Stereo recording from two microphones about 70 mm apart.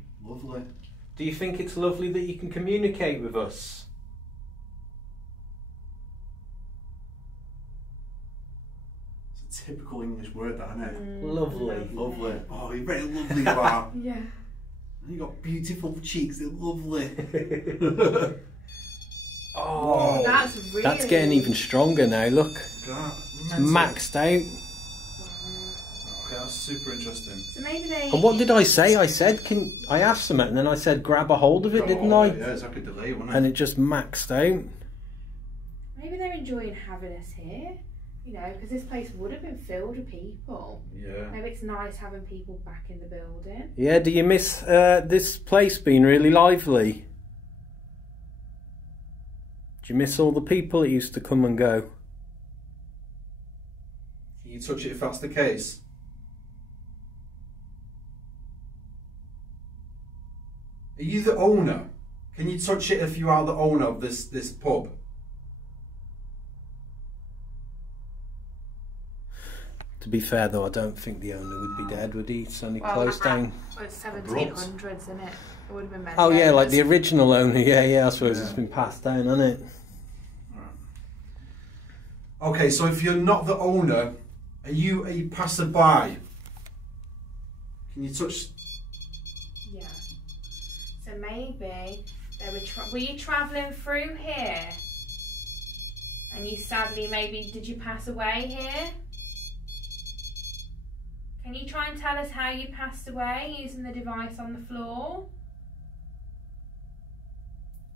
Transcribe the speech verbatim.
Lovely. Do you think it's lovely that you can communicate with us? It's a typical English word, that, isn't it? Mm, lovely. Lovely. Oh, you're very lovely, you are. Yeah. You got beautiful cheeks, they're lovely. Oh, that's really... That's getting even stronger now, look. God, it's maxed out. Okay, that's super interesting. So maybe they... And what did I say? I said, can I asked them it, and then I said grab a hold of it, oh, didn't I? Yeah, it's like a delay, wasn't it? And it just maxed out. Maybe they're enjoying having us here, you know, because this place would have been filled with people. Yeah. Maybe it's nice having people back in the building. Yeah, do you miss uh, this place being really lively? Do you miss all the people that used to come and go? Can you touch it if that's the case? Are you the owner? Can you touch it if you are the owner of this, this pub? To be fair though, I don't think the owner would be dead, would he? It's only well, closed down. Well, it's seventeen hundreds, isn't it? It would have been oh yeah, like the original owner, yeah, yeah, I suppose yeah. It's been passed down, hasn't it? Okay, so if you're not the owner, are you a passerby? Can you touch? Yeah. So maybe they were. Tra were you travelling through here? And you sadly, maybe, did you pass away here? Can you try and tell us how you passed away using the device on the floor?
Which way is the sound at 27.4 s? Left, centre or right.
Centre.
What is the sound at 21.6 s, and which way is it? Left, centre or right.
Speech, centre.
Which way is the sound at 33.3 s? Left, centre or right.
Left.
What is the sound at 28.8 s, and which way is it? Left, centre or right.
Speech, left.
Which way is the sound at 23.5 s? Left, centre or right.
Centre.